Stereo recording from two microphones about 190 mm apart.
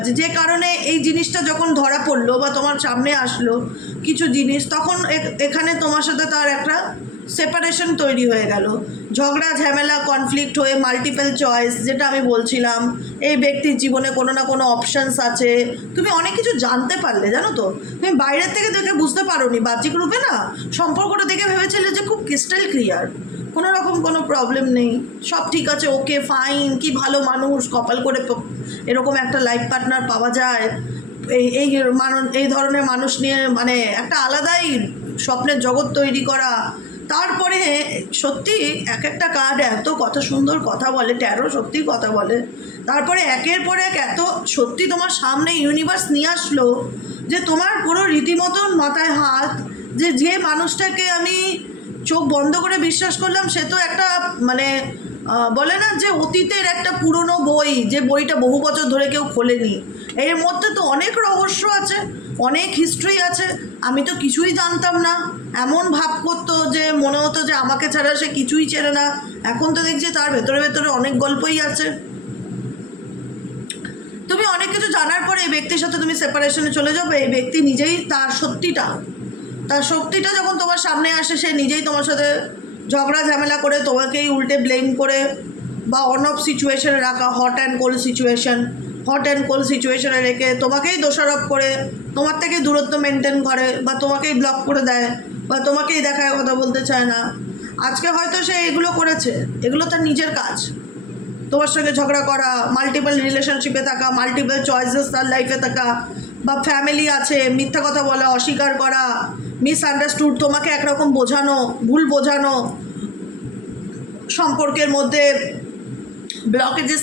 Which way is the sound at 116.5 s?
55° left (ahead or behind).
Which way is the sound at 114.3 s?
50° left (ahead or behind).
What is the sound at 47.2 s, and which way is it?
Speech, 50° left (ahead or behind).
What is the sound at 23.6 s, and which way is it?
Speech, 55° left (ahead or behind).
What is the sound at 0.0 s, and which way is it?
A woman's voice, 50° left (ahead or behind).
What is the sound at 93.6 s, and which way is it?
A man's voice, 55° left (ahead or behind).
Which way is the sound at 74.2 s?
55° left (ahead or behind).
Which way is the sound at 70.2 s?
55° left (ahead or behind).